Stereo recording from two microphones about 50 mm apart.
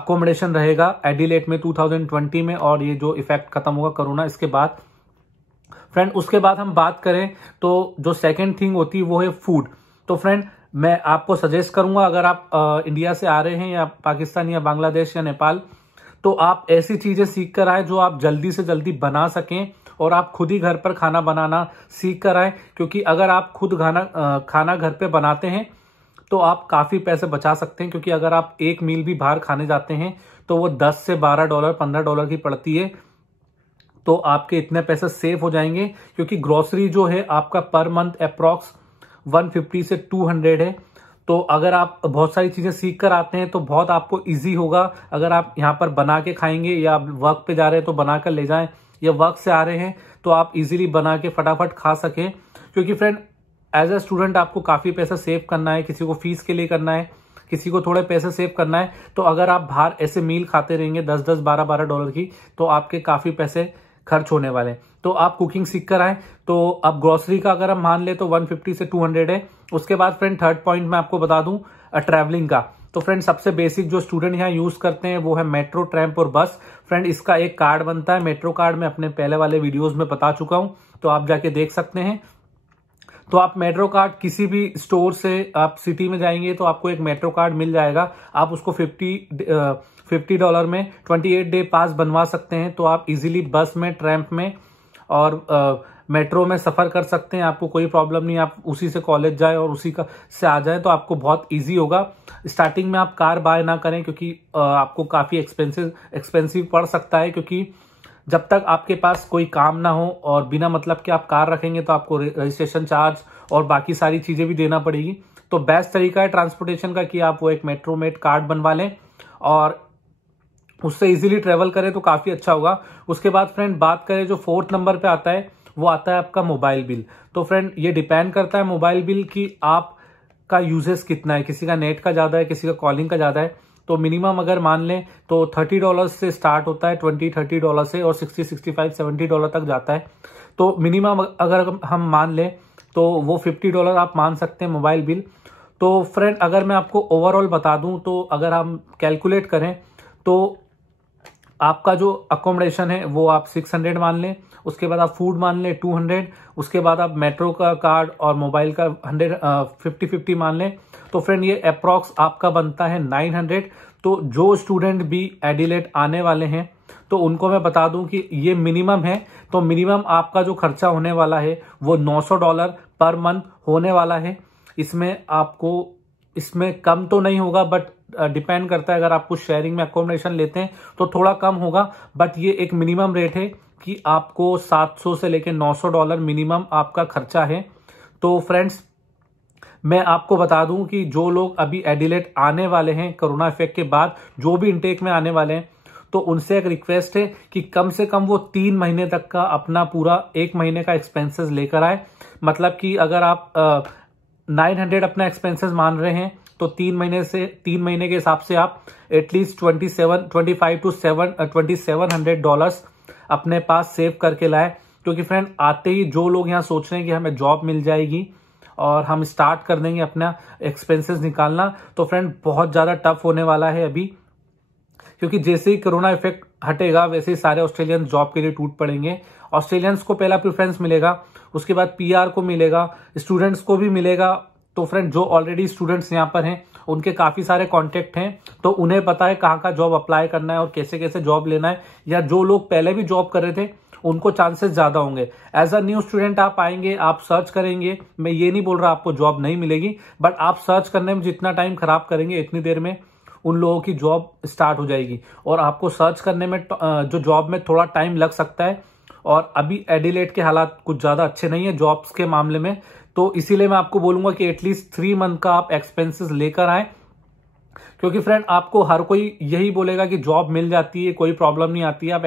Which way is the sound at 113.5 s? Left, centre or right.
Right.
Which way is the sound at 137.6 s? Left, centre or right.
Right.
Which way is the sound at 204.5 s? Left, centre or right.
Right.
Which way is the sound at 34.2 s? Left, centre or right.
Right.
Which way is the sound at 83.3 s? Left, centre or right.
Right.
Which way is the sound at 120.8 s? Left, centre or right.
Right.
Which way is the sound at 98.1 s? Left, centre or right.
Right.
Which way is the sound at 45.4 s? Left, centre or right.
Right.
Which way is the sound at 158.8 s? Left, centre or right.
Right.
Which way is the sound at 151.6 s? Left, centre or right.
Right.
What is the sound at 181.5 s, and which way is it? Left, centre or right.
Speech, right.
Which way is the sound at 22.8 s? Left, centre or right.
Right.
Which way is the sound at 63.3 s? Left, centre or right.
Right.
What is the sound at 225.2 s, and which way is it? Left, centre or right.
Speech, right.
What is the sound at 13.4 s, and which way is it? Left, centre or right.
Speech, right.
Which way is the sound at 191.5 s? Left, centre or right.
Right.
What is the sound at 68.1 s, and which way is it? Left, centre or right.
A man's voice, right.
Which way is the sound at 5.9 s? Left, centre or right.
Right.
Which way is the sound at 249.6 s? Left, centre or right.
Right.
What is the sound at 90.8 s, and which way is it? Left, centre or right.
Speech, right.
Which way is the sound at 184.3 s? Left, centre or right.
Right.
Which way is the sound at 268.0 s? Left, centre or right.
Right.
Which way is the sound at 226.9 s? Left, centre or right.
Right.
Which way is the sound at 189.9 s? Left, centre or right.
Right.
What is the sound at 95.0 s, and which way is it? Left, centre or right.
Speech, right.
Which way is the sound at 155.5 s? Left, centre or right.
Right.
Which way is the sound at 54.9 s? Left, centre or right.
Right.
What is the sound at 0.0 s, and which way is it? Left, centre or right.
Speech, right.